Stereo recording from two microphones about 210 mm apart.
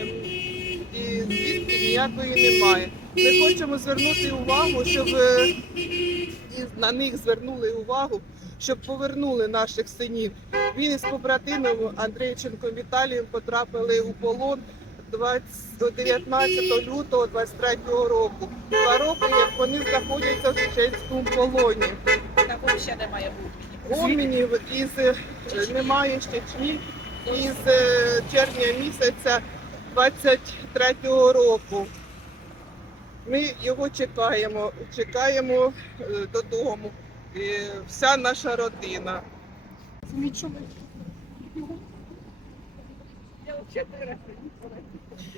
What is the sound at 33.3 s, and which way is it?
Speech, 10° right (ahead or behind).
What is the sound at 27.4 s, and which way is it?
Speech, 10° right (ahead or behind).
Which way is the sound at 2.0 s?
15° right (ahead or behind).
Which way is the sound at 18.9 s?
15° right (ahead or behind).